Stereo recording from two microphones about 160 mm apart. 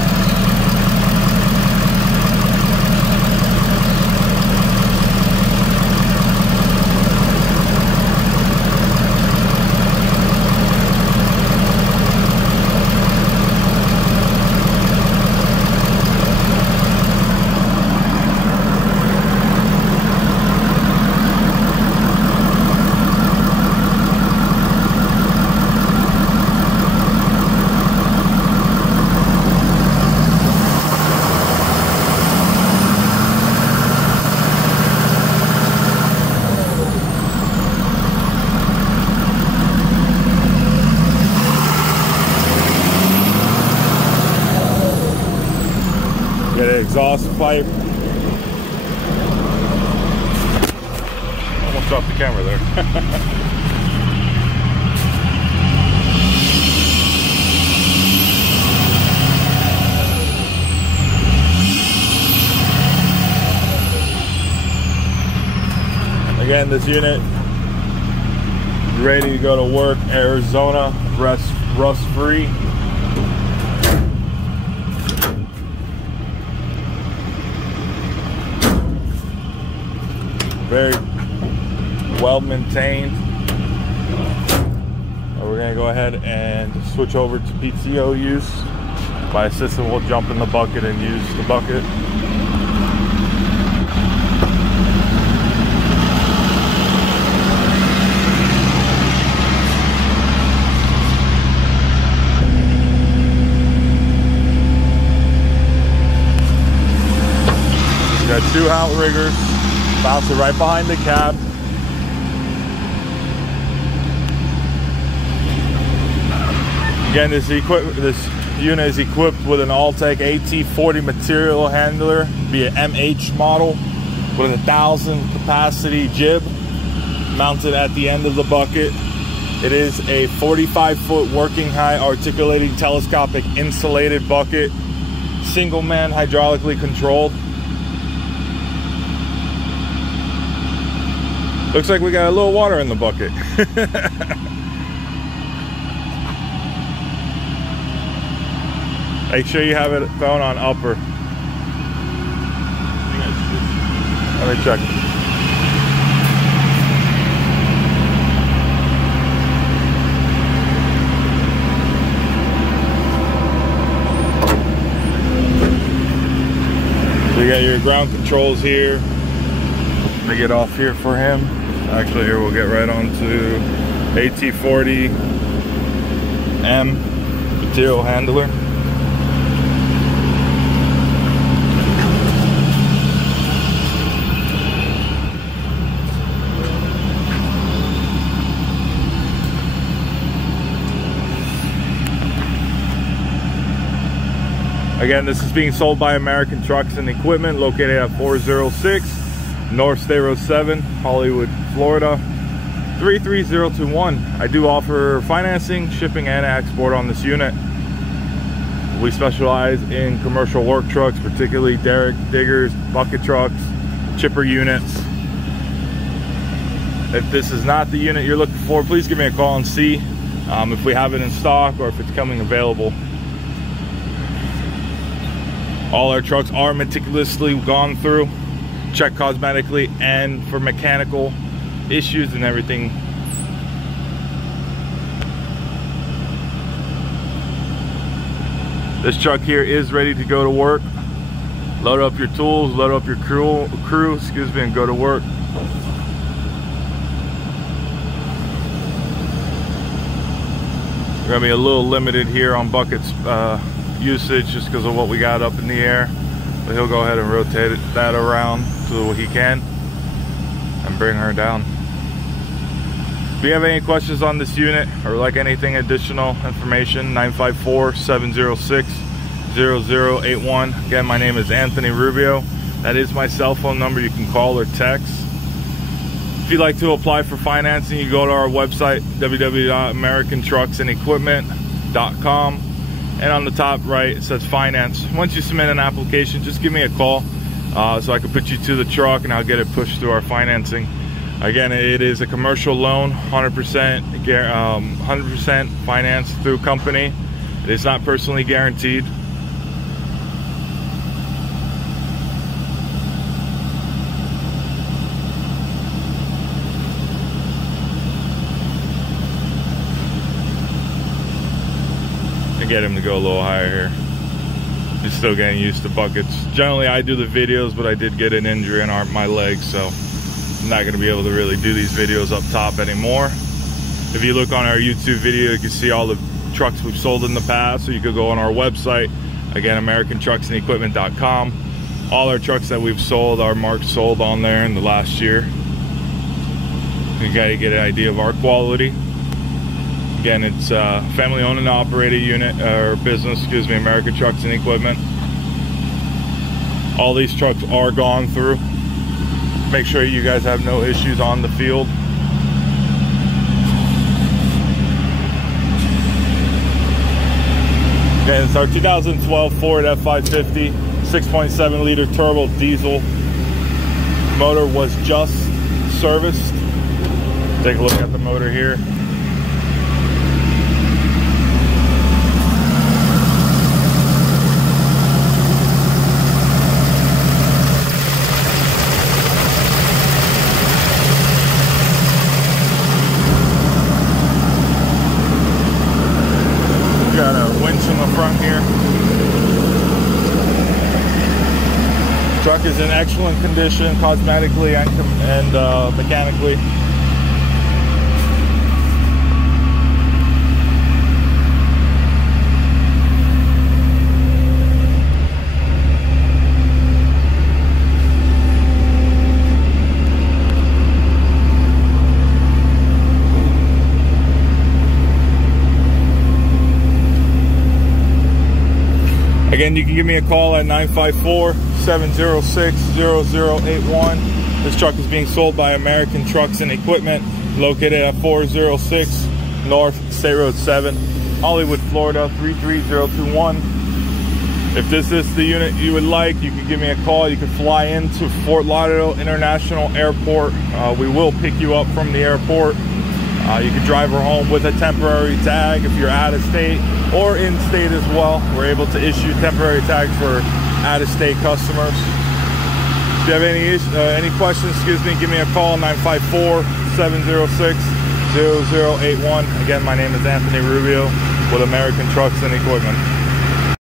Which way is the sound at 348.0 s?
40° right (ahead or behind).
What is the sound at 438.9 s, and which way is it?
Speech, 5° right (ahead or behind).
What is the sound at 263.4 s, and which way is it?
Speech, 20° right (ahead or behind).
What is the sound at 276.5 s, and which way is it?
Speech, 50° right (ahead or behind).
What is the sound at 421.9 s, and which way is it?
Speech, 20° right (ahead or behind).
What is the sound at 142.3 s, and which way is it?
Speech, 30° right (ahead or behind).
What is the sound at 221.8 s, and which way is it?
Speech, 35° right (ahead or behind).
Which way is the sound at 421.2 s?
40° right (ahead or behind).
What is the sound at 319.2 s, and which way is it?
Speech, 65° right (ahead or behind).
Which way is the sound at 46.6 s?
40° left (ahead or behind).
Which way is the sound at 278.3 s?
40° right (ahead or behind).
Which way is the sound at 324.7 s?
50° right (ahead or behind).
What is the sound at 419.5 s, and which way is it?
Speech, 65° right (ahead or behind).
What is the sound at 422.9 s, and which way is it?
Speech, 40° right (ahead or behind).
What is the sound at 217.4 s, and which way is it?
Speech, 25° right (ahead or behind).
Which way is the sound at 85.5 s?
35° left (ahead or behind).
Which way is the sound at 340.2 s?
60° right (ahead or behind).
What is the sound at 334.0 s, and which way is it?
Speech, 65° right (ahead or behind).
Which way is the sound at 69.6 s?
35° left (ahead or behind).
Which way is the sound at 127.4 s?
50° right (ahead or behind).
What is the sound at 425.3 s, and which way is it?
Speech, 70° right (ahead or behind).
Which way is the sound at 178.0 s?
40° right (ahead or behind).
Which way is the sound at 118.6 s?
15° right (ahead or behind).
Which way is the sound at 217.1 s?
15° right (ahead or behind).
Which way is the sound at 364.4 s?
30° right (ahead or behind).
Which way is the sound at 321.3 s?
40° right (ahead or behind).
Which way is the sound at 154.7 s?
5° left (ahead or behind).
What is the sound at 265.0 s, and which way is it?
Speech, 25° right (ahead or behind).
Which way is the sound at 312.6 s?
40° right (ahead or behind).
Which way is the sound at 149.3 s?
10° right (ahead or behind).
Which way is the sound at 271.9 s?
20° right (ahead or behind).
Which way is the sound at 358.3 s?
35° right (ahead or behind).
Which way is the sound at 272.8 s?
40° right (ahead or behind).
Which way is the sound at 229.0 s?
35° right (ahead or behind).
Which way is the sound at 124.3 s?
55° right (ahead or behind).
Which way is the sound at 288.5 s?
55° right (ahead or behind).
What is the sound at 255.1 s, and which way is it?
Speech, 25° right (ahead or behind).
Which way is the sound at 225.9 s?
40° right (ahead or behind).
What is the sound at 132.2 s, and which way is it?
Speech, 40° right (ahead or behind).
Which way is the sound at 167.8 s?
55° right (ahead or behind).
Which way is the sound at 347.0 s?
60° right (ahead or behind).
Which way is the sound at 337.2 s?
60° right (ahead or behind).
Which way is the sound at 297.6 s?
55° right (ahead or behind).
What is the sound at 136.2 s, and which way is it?
Speech, 25° right (ahead or behind).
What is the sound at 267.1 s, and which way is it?
Speech, 25° right (ahead or behind).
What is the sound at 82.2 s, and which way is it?
Speech, 25° left (ahead or behind).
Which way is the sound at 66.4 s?
30° left (ahead or behind).